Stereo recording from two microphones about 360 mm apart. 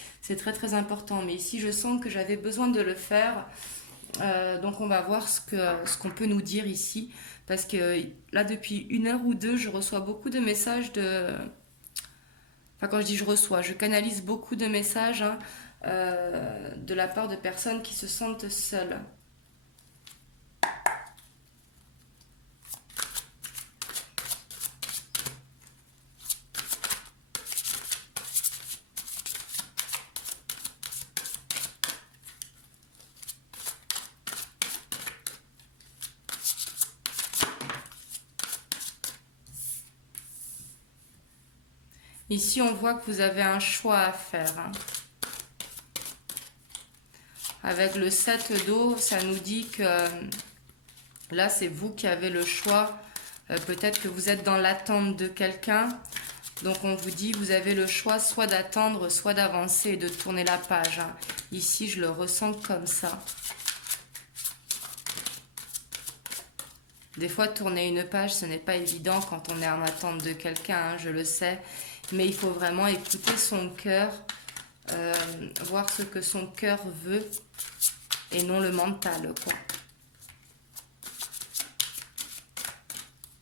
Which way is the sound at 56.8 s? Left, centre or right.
Left.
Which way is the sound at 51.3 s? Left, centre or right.
Left.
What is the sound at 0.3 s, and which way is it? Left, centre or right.
Speech, left.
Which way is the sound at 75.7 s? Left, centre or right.
Left.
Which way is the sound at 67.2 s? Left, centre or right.
Left.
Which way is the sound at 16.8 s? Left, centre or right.
Left.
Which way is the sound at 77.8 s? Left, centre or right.
Left.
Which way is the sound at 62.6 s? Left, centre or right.
Left.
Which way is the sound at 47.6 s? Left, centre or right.
Left.